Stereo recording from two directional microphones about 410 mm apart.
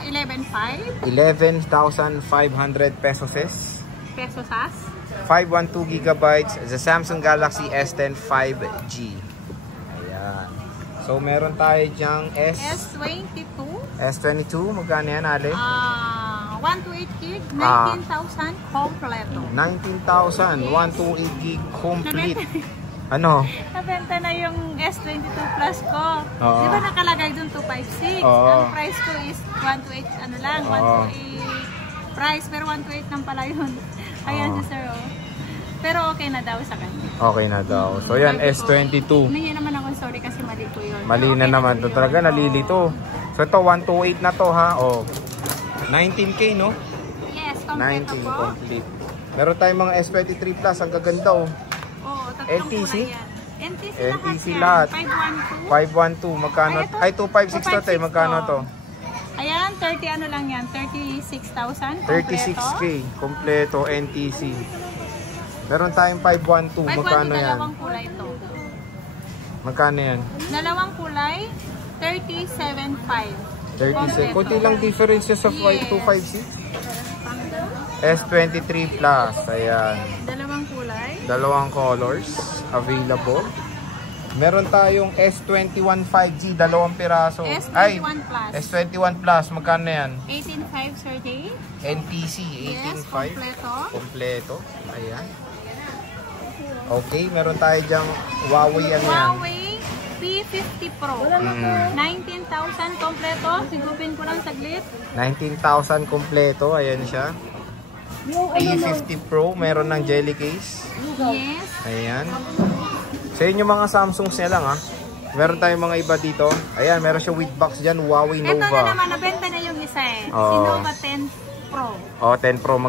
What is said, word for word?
eleven five. eleven thousand five hundred pesos is? Pesos as? five one two gigabytes. The Samsung Galaxy S ten five G. Ayan. So, meron tayo dyang S... S twenty-two. S twenty-two. Magkano yan, Ale? Ah, uh, one twenty-eight gig. nineteen thousand. Kompleto. nineteen thousand. Yes. one twenty-eight gig. Complete. Ano? Nabenta na yung S twenty-two Plus ko. Oo. Di ba nakalagay dun two fifty-six? Oo. Ang price ko is one twenty-eight, ano lang, Oo. one twenty-eight price. Pero one twenty-eight lang pala yun. Ayan si sir, oh. Pero okay na daw sa kanya. Okay na daw. So yan, S twenty-two. Hindi naman ako sorry kasi mali ko yun. Mali na naman. Ito talaga, nalilito. So ito, one twenty-eight na to ha. Oh. nineteen K, no? Yes, complete po. Complete. Meron tayong mga S twenty-three Plus. Ang gaganda, oh. Oo, tatlong kulay yan. N T C, N T C lahat. five one two. Magkano? Ay, two fifty-six to tayo. Magkano to? Ayan, thirty ano lang yan. thirty-six thousand. thirty-six K. Kompleto. N T C. Meron tayong five one two. Magkano yan? Dalawang kulay to. Magkano yan? Dalawang kulay. thirty-seven five. thirty-seven. Kunti lang difference sa yes. two fifty-six. S twenty-three Plus. Ayan. Dalawang kulay. Dalawang colors. Available. Meron tayong S twenty-one five G. Dalawang piraso. S twenty-one Ay, Plus. S twenty-one Plus. Magkano yan? eighteen five, Sir Jay. N T C. eighteen five. Yes, kompleto. Kompleto. Ayan. Okay, meron tayo dyang Huawei ano yan? Huawei P fifty Pro. Mm. nineteen thousand kompleto. Sigupin ko lang saglit. nineteen thousand kompleto. Ayan siya. P fifty Pro. Meron ng jelly case. Yes. Ayan. Sa inyo mga Samsungs niya lang ha. Meron tayong mga iba dito. Ayan, meron siya with box dyan. Huawei Nova. Ito na naman, nabenta na yung isa eh. Oh. Si Nova ten Pro. Oh, ten Pro.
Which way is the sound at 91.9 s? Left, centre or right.
Centre.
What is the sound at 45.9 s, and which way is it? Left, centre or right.
A man's voice, centre.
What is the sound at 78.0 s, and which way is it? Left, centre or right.
Speech, centre.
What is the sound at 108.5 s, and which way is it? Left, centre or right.
A man's voice, centre.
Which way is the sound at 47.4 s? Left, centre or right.
Centre.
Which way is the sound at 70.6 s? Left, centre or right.
Centre.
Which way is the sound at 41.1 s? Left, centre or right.
Centre.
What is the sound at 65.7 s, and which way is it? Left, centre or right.
A man's voice, centre.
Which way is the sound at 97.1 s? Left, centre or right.
Centre.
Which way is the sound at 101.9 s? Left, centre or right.
Centre.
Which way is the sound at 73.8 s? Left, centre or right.
Centre.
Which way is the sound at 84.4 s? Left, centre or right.
Centre.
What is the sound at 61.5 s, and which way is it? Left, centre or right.
Speech, centre.